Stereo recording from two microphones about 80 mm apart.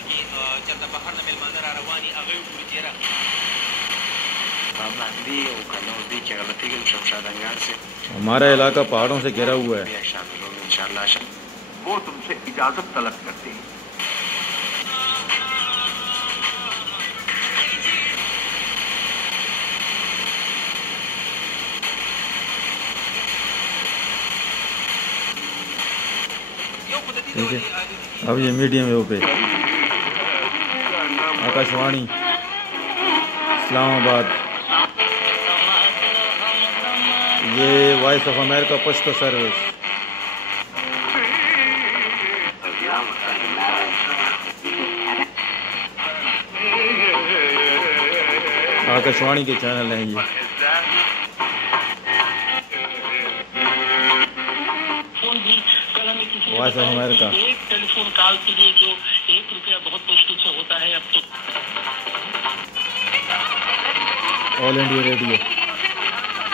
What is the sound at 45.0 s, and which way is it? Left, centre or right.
Music, left.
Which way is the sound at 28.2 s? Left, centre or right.
Left.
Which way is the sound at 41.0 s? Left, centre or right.
Left.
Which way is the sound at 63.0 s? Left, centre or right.
Centre.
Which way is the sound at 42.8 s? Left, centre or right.
Left.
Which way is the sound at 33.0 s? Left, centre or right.
Left.